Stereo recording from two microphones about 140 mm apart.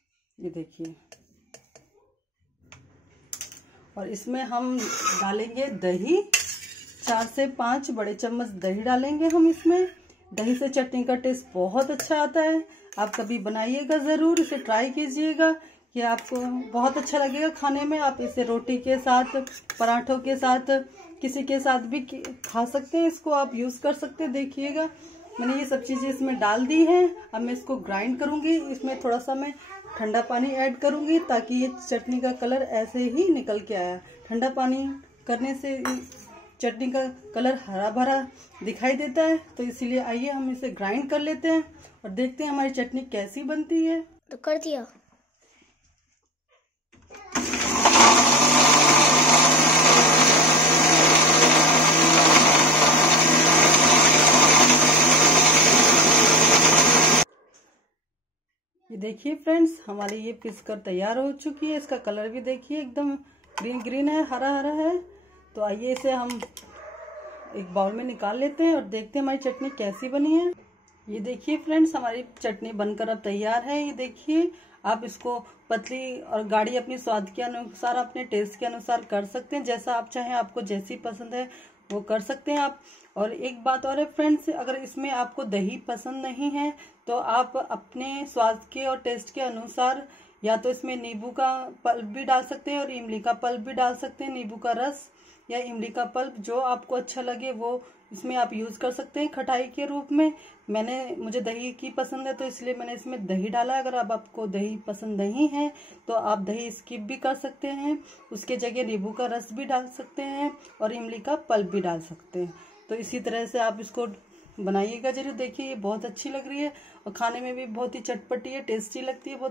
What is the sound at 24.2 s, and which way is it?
Speech, 5° right (ahead or behind).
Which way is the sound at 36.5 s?
10° right (ahead or behind).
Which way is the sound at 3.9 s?
5° right (ahead or behind).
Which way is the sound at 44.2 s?
10° left (ahead or behind).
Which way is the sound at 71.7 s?
10° right (ahead or behind).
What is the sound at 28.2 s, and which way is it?
Speech, 20° right (ahead or behind).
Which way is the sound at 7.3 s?
10° right (ahead or behind).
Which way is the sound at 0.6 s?
15° right (ahead or behind).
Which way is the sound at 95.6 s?
10° right (ahead or behind).